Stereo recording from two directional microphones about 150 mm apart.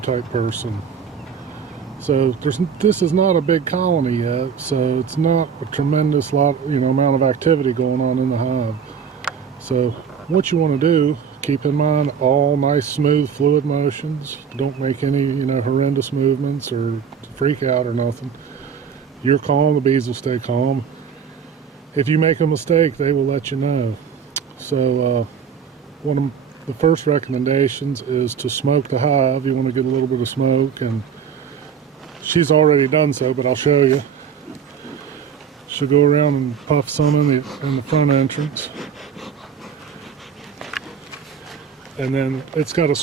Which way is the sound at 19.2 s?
50° right (ahead or behind).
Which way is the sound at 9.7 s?
45° right (ahead or behind).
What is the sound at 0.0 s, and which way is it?
Speech, 50° right (ahead or behind).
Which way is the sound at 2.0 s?
50° right (ahead or behind).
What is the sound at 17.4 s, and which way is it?
Speech, 50° right (ahead or behind).